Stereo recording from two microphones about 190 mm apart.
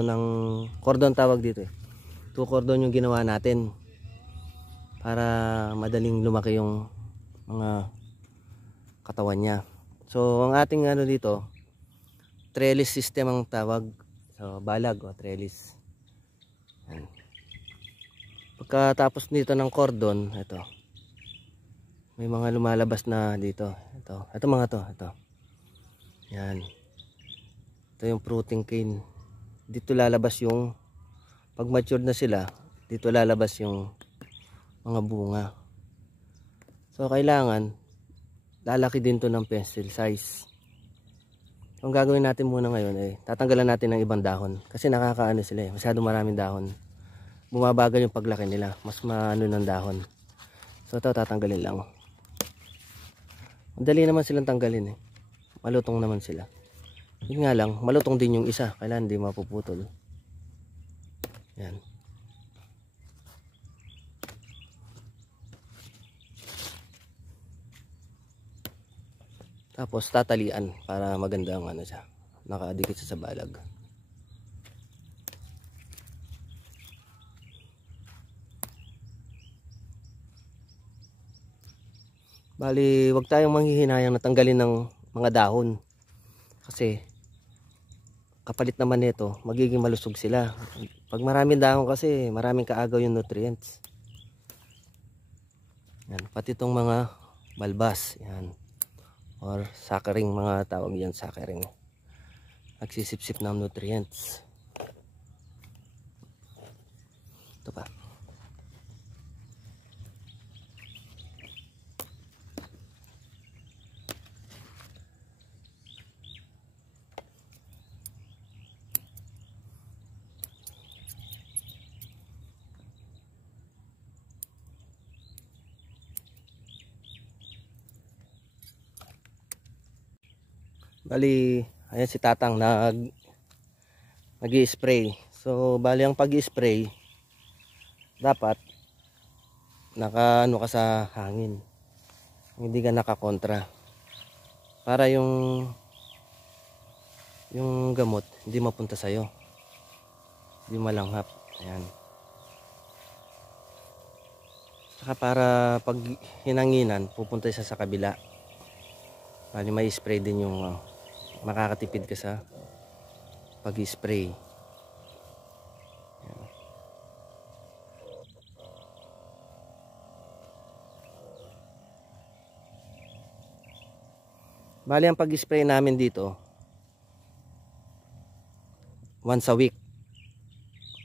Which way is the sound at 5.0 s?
5° left (ahead or behind).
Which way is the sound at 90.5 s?
20° left (ahead or behind).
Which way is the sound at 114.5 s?
5° left (ahead or behind).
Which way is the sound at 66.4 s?
20° left (ahead or behind).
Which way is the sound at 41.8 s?
10° left (ahead or behind).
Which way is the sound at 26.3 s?
Centre (ahead or behind).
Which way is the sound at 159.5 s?
Centre (ahead or behind).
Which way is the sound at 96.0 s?
5° left (ahead or behind).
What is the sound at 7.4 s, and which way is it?
Speech, 25° left (ahead or behind).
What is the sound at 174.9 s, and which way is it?
Speech, 15° right (ahead or behind).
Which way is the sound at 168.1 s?
5° right (ahead or behind).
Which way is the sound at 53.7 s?
10° left (ahead or behind).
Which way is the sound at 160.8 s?
10° right (ahead or behind).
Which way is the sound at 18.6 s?
5° left (ahead or behind).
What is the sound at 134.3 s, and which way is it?
Speech, 5° right (ahead or behind).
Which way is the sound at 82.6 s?
Centre (ahead or behind).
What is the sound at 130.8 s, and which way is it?
Speech, centre (ahead or behind).